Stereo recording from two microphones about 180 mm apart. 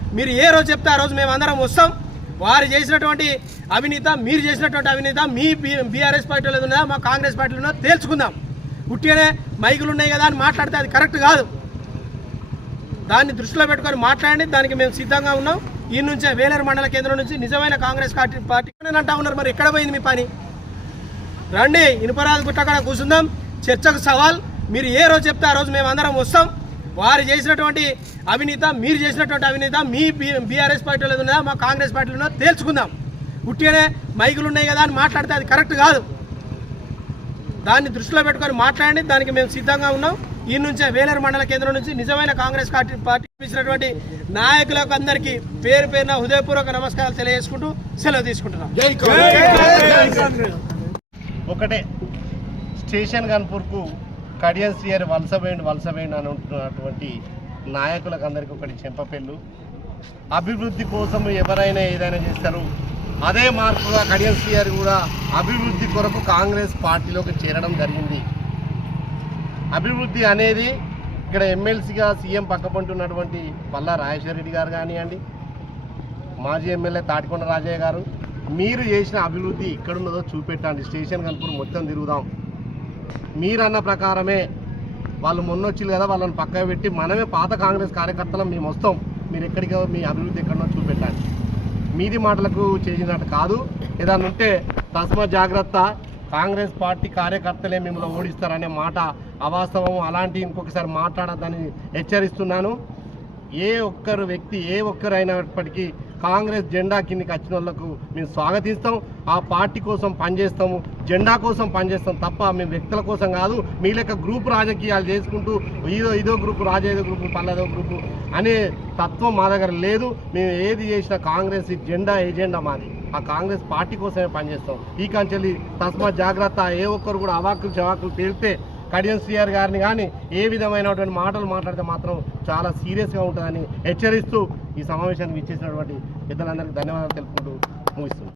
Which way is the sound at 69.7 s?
25° right (ahead or behind).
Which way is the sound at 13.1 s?
5° right (ahead or behind).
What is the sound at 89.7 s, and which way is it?
Speech, 10° right (ahead or behind).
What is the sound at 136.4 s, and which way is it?
A man's voice, 10° right (ahead or behind).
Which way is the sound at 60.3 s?
5° right (ahead or behind).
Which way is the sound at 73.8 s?
25° right (ahead or behind).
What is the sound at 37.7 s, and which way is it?
Speech, 5° right (ahead or behind).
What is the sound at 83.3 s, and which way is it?
Speech, 30° right (ahead or behind).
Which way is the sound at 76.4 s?
5° right (ahead or behind).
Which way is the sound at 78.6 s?
20° right (ahead or behind).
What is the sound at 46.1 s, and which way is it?
Speech, 5° right (ahead or behind).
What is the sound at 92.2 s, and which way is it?
Speech, 10° right (ahead or behind).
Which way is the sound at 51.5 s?
5° right (ahead or behind).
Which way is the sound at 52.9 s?
10° right (ahead or behind).